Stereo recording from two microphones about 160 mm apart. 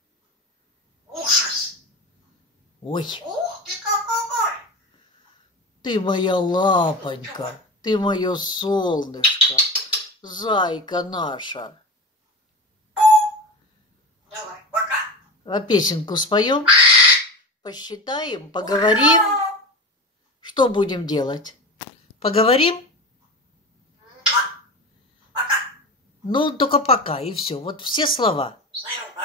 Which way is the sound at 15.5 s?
25° left (ahead or behind).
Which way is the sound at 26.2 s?
30° left (ahead or behind).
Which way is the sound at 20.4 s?
30° left (ahead or behind).